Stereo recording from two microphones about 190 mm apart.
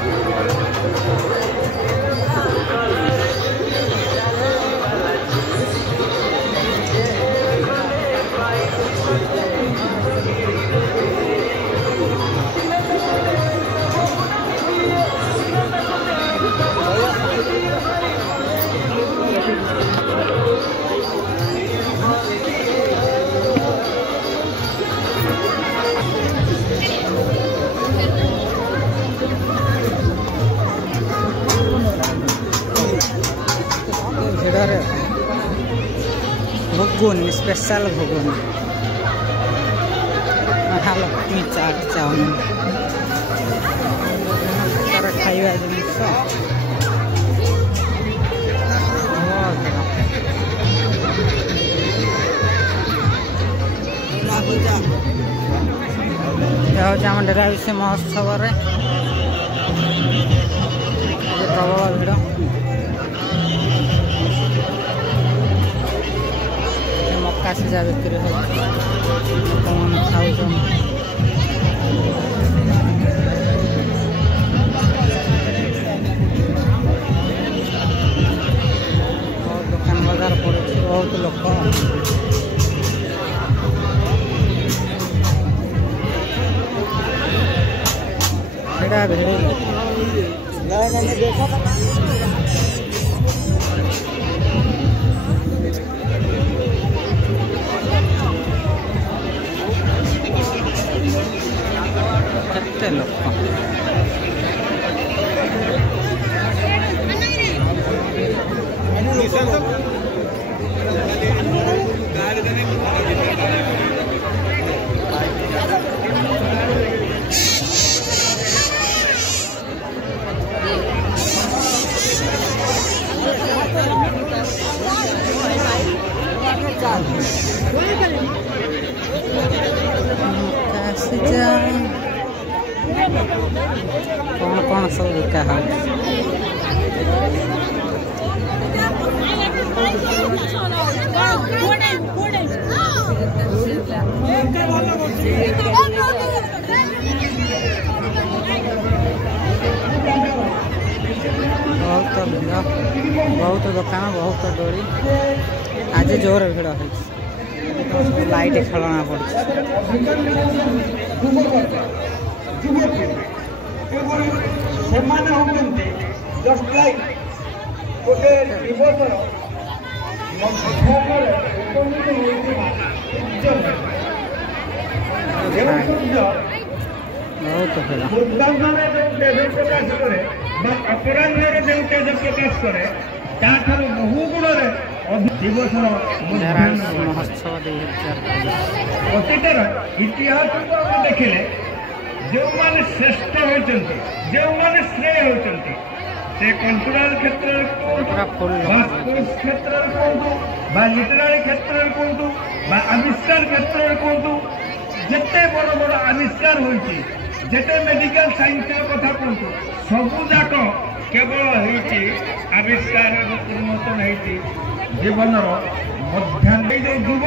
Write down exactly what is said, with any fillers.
Vogun, special Vogun. Mahal pizza chow. Cara kaya jenis so. Jauh zaman dari se mahotsav re. ये प्रबल भिड़ मक्का सीजा बिक्री हो खाऊ दुकान बजार पड़े बहुत लोक भिड़ा भिड़ केते लोक कौन कौन सब बिका है बहुत भिड़ बहुत दुकान बहुत डोरी आज जोर भिड़ है लाइट खेलना पड़े just like ଗୋଟେ ଦିବସର ମଧୁର ଉପନୀତ ହୋଇଥିବା ପୂର୍ବାହ୍ନରେ ଯେଉଁ ତେଜ ପ୍ରକାଶ କରେ ବା ଅପରାହ୍ନରେ ଯେଉଁ ତେଜ ପ୍ରକାଶ କରେ ତାଠାରୁ ବହୁ ଗୁଣରେ ଦିବସର ମହୋତ୍ସବ ଅତୀତର ଇତିହାସକୁ ଆମେ ଦେଖିଲେ ଯେଉଁମାନେ ଶ୍ରେଷ୍ଠ ହୋଇଛନ୍ତି ଯେଉଁମାନେ ଶ୍ରେୟ ହୋଇଛନ୍ତି ସେ କଲ୍ଚରାଲ କ୍ଷେତ୍ରରେ କୁହନ୍ତୁ ବା ସ୍ପୋର୍ଟସ କ୍ଷେତ୍ରରେ କୁହନ୍ତୁ ବା ଲିଟେରାରୀ କ୍ଷେତ୍ରରେ କୁହନ୍ତୁ ବା ଆବିଷ୍କାର କ୍ଷେତ୍ରରେ କୁହନ୍ତୁ ଯେତେ ବଡ଼ ବଡ଼ ଆବିଷ୍କାର ହୋଇଛି ଯେତେ ମେଡିକାଲ ସାଇନ୍ସର କଥା କୁହନ୍ତୁ ସବୁ ଯାକ କେବଳ ହେଇଛି ଆବିଷ୍କାର ଏବଂ ଉନ୍ମୋଚନ ହେଇଛି ଜୀବନର ମଧ୍ୟାହ୍ନ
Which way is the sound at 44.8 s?
50° left (ahead or behind).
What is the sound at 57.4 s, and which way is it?
Speech, 25° left (ahead or behind).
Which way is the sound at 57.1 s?
20° left (ahead or behind).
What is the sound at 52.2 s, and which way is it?
Music, 65° left (ahead or behind).